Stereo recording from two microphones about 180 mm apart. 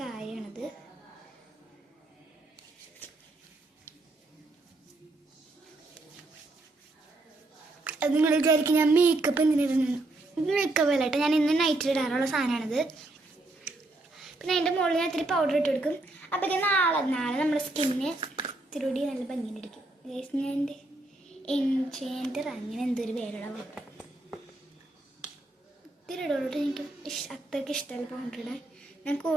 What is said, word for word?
ചായയാണിത്. അത് നിങ്ങൾ വിചാരിക്കും ഞാൻ മേക്കപ്പ് എന്തിനിടുന്നു. മേക്കപ്പ് അല്ല കേട്ടോ, ഞാൻ ഇന്ന് നൈറ്റിൽ ഇടാനുള്ള സാധനമാണിത്. പിന്നെ അതിൻ്റെ മുകളിൽ ഞാൻ ഇത്തിരി പൗഡർ ഇട്ട് കൊടുക്കും. അപ്പോൾ നാളെ നാളെ നമ്മുടെ സ്കിന്നിന് ഇത്തിരി കൂടി നല്ല ഭംഗിയിട്ടിരിക്കും. ഞാൻ എൻചാൻറ്റർ അങ്ങനെ എന്തൊരു പേരുള്ള ഇത്തിരി ഇടോട്ട് എനിക്ക് ഇഷ്ടം അത്രയ്ക്ക് ഇഷ്ടമല്ല പൗഡർ ഇടാൻ. ഞാൻ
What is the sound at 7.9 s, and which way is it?
A child's voice, 10° right (ahead or behind).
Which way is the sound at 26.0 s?
Centre (ahead or behind).